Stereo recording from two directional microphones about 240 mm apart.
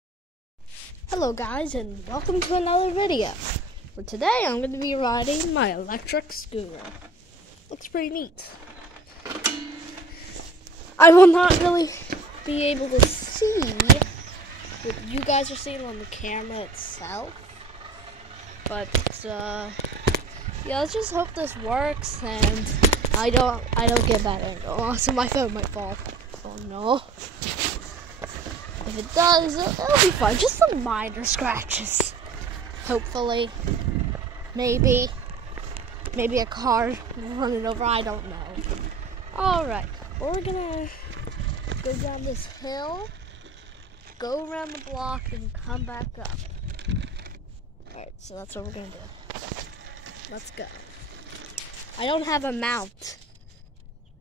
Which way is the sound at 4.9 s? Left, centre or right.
Centre.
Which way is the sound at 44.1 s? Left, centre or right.
Centre.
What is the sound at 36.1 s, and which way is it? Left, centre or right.
Speech, centre.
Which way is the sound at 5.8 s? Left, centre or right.
Left.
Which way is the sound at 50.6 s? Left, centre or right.
Left.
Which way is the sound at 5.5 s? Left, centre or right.
Left.